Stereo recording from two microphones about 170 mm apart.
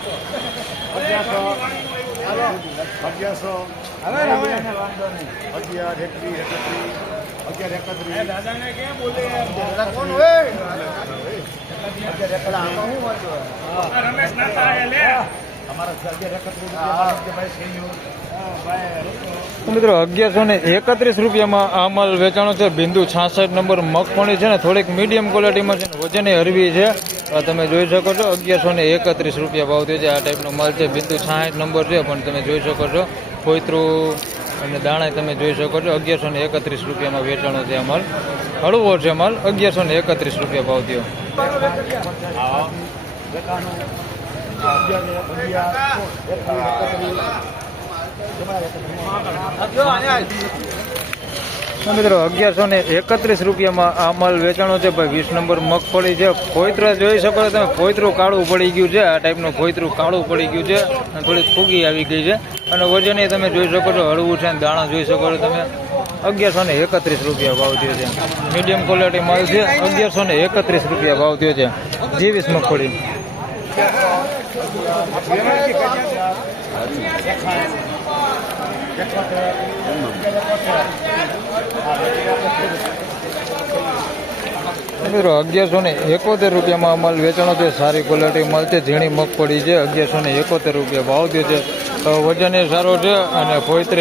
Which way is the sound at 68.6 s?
5° left (ahead or behind).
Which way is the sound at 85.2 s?
25° left (ahead or behind).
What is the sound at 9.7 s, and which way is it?
Speech, 5° left (ahead or behind).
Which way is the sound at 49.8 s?
10° left (ahead or behind).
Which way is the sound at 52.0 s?
15° left (ahead or behind).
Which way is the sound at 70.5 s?
15° left (ahead or behind).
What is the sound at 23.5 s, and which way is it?
Speech, centre (ahead or behind).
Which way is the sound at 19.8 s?
15° left (ahead or behind).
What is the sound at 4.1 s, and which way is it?
Speech, 20° right (ahead or behind).